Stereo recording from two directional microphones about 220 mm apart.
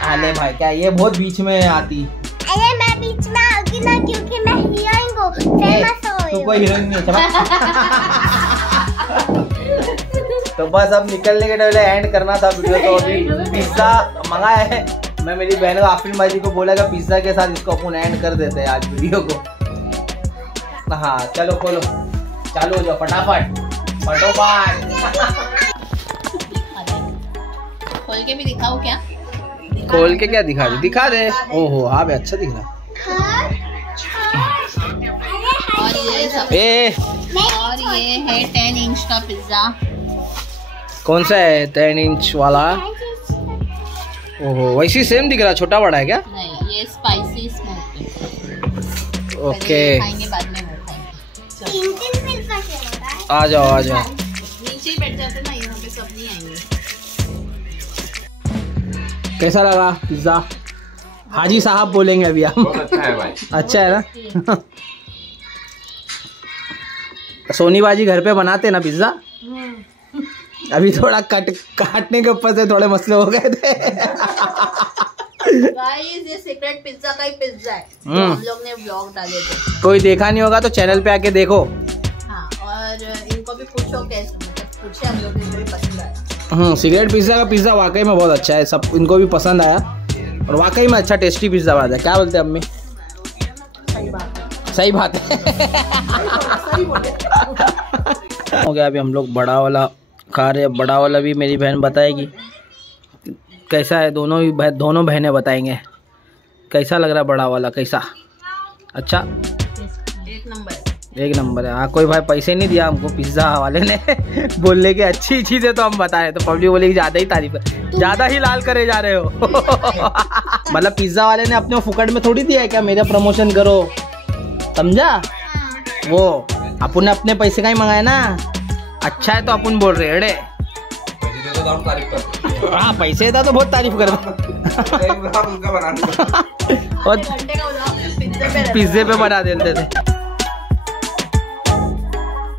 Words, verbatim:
अरे भाई क्या ये बहुत बीच में आती। अरे मैं बीच में आऊंगी ना क्योंकि मैं हीरोइन को फेमस हो रही हूँ। तू कोई हीरोइन नहीं है। तो बस अब निकलने के पहले एंड करना था वीडियो। तो अभी पिज्जा मंगाया है। मैं मेरी बहन को आफरीन भाई जी को बोला कि पिज्जा के साथ इसको अपन एंड कर देते हैं आज वीडियो को। हाँ चलो खोलो, चालू हो जाओ फटाफट फटोफट। खोल के भी दिखाओ क्या? खोल के क्या दिखा दे? दिखा दे। ओहो हाँ भाई अच्छा दिख रहा। और ये सब ए और ये है टेन इंच का पिज्जा। कौन सा है टेन इंच वाला? ओहो वैसी सेम दिख रहा, छोटा बड़ा है क्या? नहीं ये स्पाइसी स्मोक। ओके खाएंगे बाद में वो खाएंगे। तीन तीन पिज्जा के आ जाओ आ जाओ। नीचे ही बैठ जाते ना, यहाँ पे सब नहीं आएंगे। कैसा लगा पिज्जा? हाजी साहब बोलेंगे अभी आप। बहुत अच्छा है भाई। अच्छा है ना? सोनी बाजी घर पे बनाते ना पिज्जा? अभी थोड़ा कट काटने के ऊपर से थोड़े मसले हो गए थे। गाइस ये सीक्रेट पिज्जा का ही पिज्जा है जो हम लोग ने व्लॉग डाले थे। कोई देखा नहीं होगा तो चैनल पे आके देखो। हाँ और इनको भी पूछो कैसे, मतलब पूछे हम लोग को भी पसंद आया। हम्म सीक्रेट पिज्जा का पिज्जा वाकई में बहुत अच्छा है, सब इनको भी पसंद आया और वाकई में अच्छा टेस्टी पिज्जा बना है। क्या बोलते हैं अम्मी? सही बात है। सही बात है। हो गया अभी हम लोग बड़ा वाला खा रहे। बड़ा वाला भी मेरी बहन बताएगी कैसा है। दोनों ही बह, दोनों बहनें बताएंगे कैसा लग रहा है बड़ा वाला। कैसा? अच्छा एक नंबर एक नंबर है। हाँ कोई भाई पैसे नहीं दिया हमको पिज्ज़ा वाले ने। बोलने के अच्छी चीज़ें तो हम बताए तो पब्लिक बोलेगी ज़्यादा ही तारीफ है, ज़्यादा ही लाल करे जा रहे हो। मतलब पिज्ज़ा वाले ने अपने फुकट में थोड़ी दिया है क्या मेरा प्रमोशन करो, समझा? वो अपन ने अपने पैसे का ही मंगाया ना। अच्छा है तो अपन बोल रहे अड़े पैसे तो हम तारीफ करते। हाँ पैसे था तो बहुत तारीफ कर और पिज्जे पे बना देते थे।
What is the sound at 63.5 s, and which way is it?
Speech, 20° right (ahead or behind).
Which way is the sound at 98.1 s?
Centre (ahead or behind).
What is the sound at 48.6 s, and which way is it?
Music, centre (ahead or behind).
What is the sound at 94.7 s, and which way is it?
Speech, 20° left (ahead or behind).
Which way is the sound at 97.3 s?
20° right (ahead or behind).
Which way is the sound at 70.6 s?
15° right (ahead or behind).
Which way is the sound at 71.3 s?
25° right (ahead or behind).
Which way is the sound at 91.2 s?
Centre (ahead or behind).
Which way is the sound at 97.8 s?
30° right (ahead or behind).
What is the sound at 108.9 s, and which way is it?
Music, 10° right (ahead or behind).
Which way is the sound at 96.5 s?
15° left (ahead or behind).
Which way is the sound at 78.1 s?
5° right (ahead or behind).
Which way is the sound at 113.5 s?
15° right (ahead or behind).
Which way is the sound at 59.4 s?
30° right (ahead or behind).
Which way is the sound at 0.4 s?
10° right (ahead or behind).